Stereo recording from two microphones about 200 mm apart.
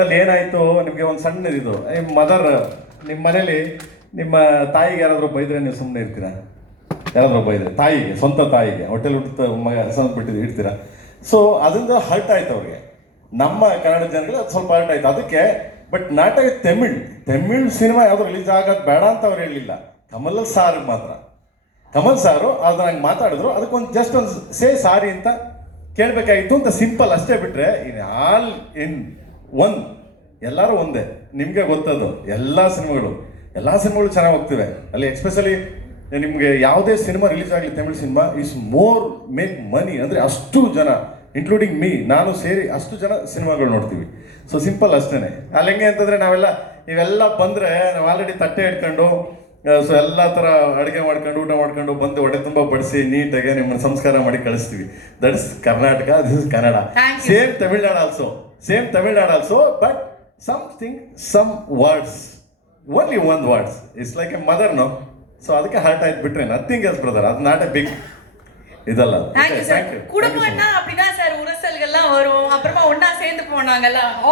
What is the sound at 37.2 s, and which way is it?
A man's voice, 55° left (ahead or behind).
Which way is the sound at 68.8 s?
55° left (ahead or behind).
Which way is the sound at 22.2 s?
55° left (ahead or behind).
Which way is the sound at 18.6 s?
50° left (ahead or behind).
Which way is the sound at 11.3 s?
45° left (ahead or behind).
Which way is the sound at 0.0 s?
50° left (ahead or behind).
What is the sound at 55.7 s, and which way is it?
A man's voice, 55° left (ahead or behind).